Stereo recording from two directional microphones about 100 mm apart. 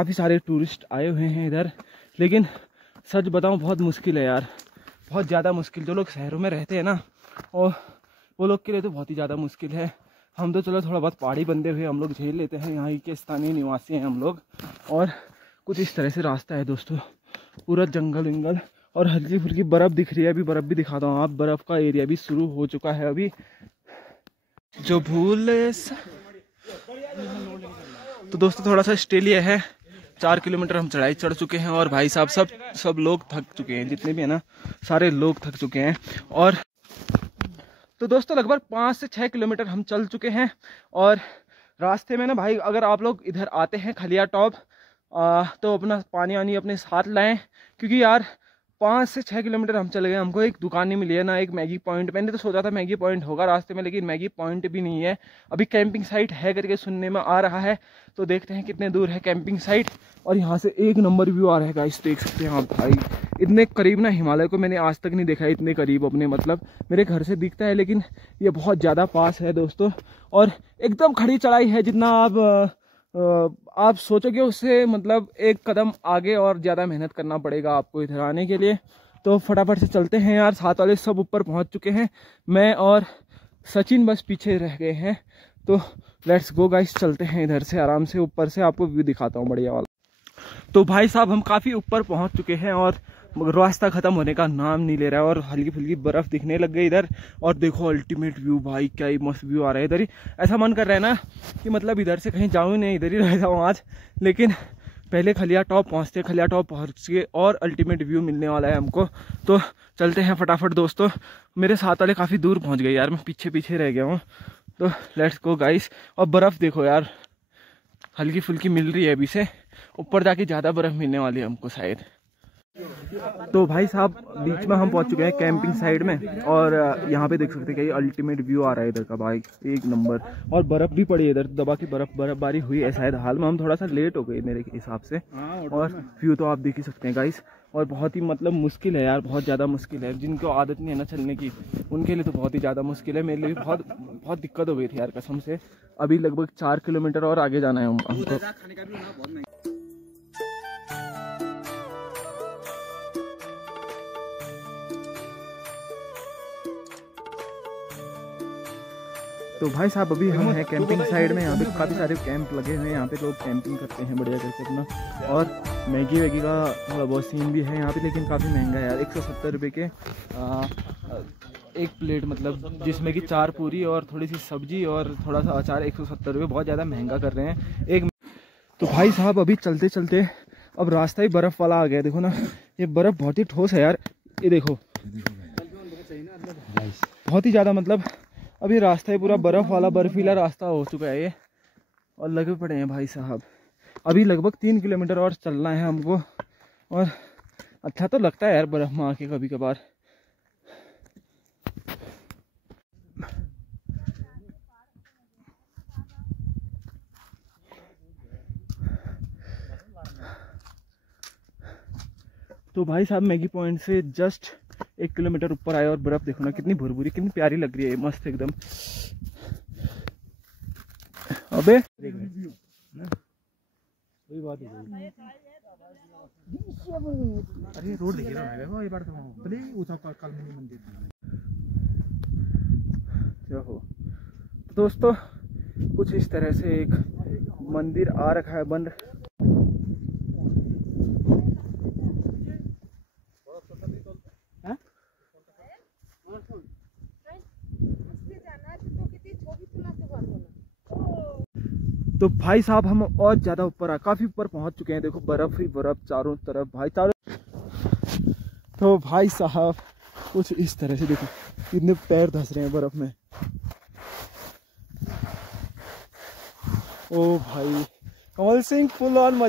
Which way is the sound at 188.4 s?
25° left (ahead or behind).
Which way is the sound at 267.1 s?
50° right (ahead or behind).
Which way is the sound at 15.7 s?
45° left (ahead or behind).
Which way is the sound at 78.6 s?
75° left (ahead or behind).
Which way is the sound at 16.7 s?
85° left.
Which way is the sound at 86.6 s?
45° left (ahead or behind).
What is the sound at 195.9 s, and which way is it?
Speech, 30° left (ahead or behind).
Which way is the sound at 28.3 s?
20° left (ahead or behind).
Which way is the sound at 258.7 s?
35° right (ahead or behind).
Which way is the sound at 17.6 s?
50° left (ahead or behind).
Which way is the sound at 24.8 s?
5° left (ahead or behind).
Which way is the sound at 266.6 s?
35° right (ahead or behind).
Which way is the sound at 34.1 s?
35° left (ahead or behind).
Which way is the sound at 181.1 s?
20° left (ahead or behind).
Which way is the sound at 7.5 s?
30° right (ahead or behind).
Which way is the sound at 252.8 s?
30° left (ahead or behind).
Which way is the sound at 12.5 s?
40° right (ahead or behind).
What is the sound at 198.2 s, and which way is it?
Speech, 15° left (ahead or behind).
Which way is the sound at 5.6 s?
5° right (ahead or behind).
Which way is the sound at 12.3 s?
50° right (ahead or behind).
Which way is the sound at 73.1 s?
35° left (ahead or behind).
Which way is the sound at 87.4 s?
5° left (ahead or behind).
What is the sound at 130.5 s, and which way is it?
Speech, 85° left.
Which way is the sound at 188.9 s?
10° left (ahead or behind).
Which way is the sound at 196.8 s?
20° left (ahead or behind).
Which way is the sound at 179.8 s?
45° left (ahead or behind).